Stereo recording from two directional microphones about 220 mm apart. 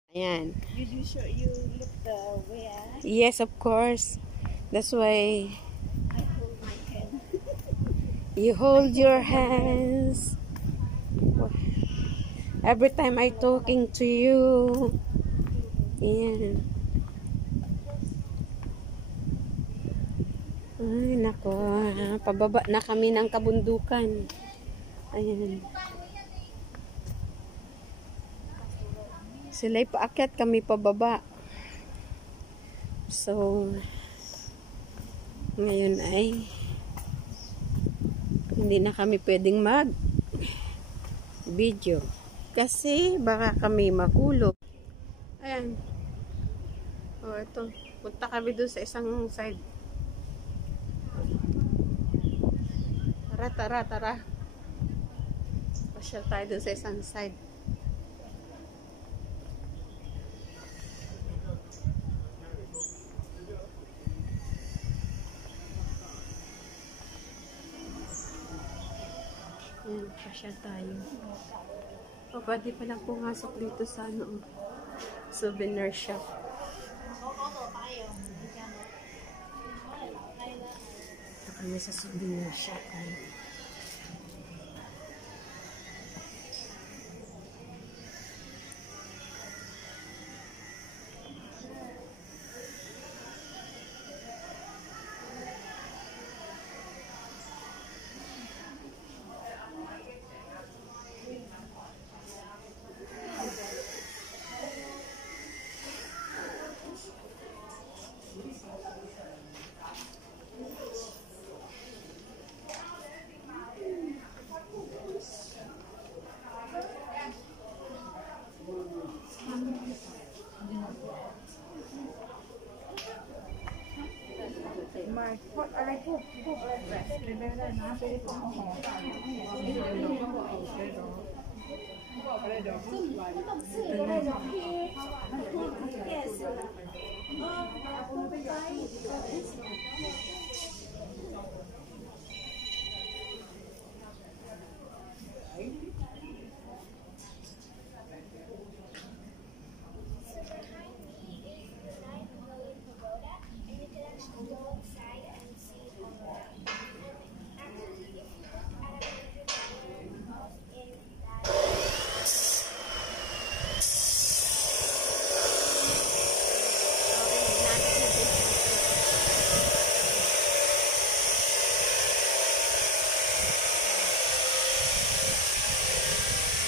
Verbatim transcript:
Ayan. Did you show you look the way? Yes, of course. That's why I hold my hand. You hold your hands. Every time I talking to you. Ayan. Ay, nako. Pababa na kami ng kabundukan. Ayan. Sila'y paakyat, kami pababa. So, ngayon ay hindi na kami pwedeng mag video. Kasi baka kami mahulog. Ayan. O, ito. Punta kami doon sa isang side. Tara, tara, tara. Pasyal tayo doon sa isang side. Ayan, pasyal tayo. O, pwede pa lang pumasok dito sa ano, souvenir shop. Ito kami sa souvenir shop.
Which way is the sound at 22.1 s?
20° right (ahead or behind).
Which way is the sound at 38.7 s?
30° right (ahead or behind).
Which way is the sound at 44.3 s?
10° right (ahead or behind).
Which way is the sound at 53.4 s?
5° right (ahead or behind).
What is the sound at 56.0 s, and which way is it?
Speech, centre (ahead or behind).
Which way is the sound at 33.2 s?
20° right (ahead or behind).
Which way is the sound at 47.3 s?
Centre (ahead or behind).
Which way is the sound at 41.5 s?
35° right (ahead or behind).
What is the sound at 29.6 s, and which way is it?
Speech, 5° right (ahead or behind).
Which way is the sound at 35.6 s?
20° right (ahead or behind).